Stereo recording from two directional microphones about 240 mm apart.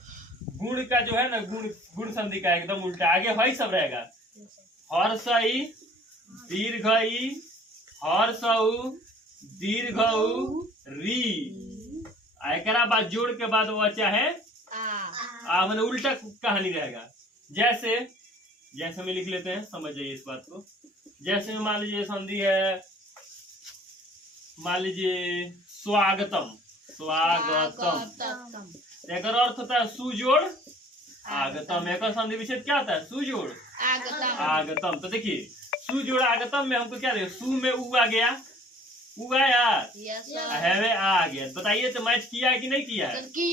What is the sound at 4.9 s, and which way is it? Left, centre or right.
A man's voice, centre.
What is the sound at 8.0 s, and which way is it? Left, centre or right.
A man's voice, centre.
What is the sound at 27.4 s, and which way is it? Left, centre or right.
Speech, right.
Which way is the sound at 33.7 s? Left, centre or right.
Right.